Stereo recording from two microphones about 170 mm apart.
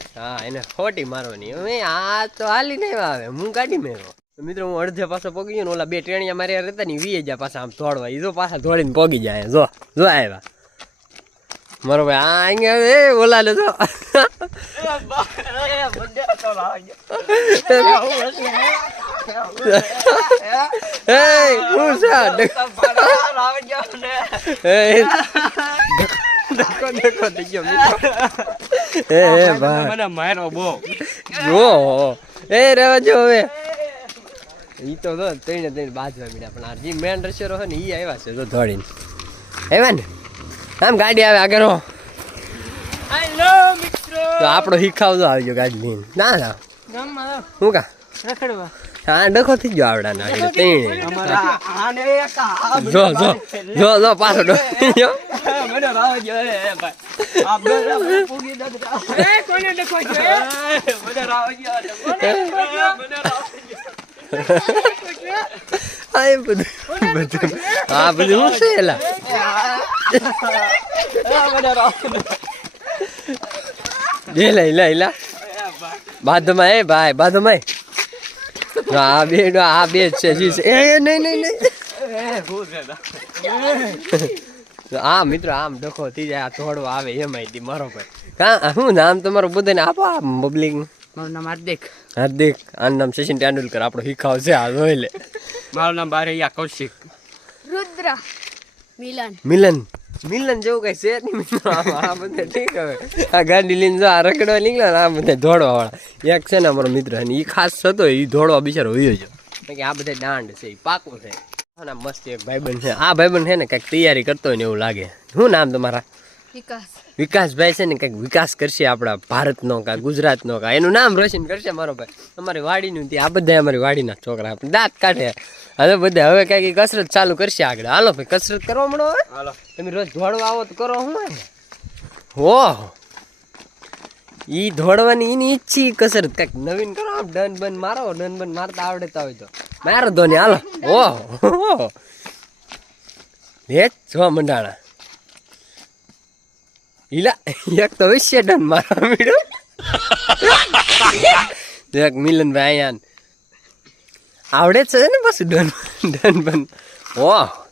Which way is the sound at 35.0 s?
5° left (ahead or behind).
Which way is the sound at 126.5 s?
10° right (ahead or behind).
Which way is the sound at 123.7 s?
5° right (ahead or behind).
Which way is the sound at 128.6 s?
20° left (ahead or behind).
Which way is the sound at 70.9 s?
50° left (ahead or behind).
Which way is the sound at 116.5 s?
Centre (ahead or behind).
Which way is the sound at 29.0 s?
20° right (ahead or behind).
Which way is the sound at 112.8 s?
10° right (ahead or behind).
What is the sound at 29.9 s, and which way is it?
Speech, 5° right (ahead or behind).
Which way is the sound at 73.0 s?
Centre (ahead or behind).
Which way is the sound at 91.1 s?
15° left (ahead or behind).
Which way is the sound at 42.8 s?
Centre (ahead or behind).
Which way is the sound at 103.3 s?
15° left (ahead or behind).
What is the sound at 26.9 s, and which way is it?
Speech, centre (ahead or behind).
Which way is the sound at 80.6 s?
15° right (ahead or behind).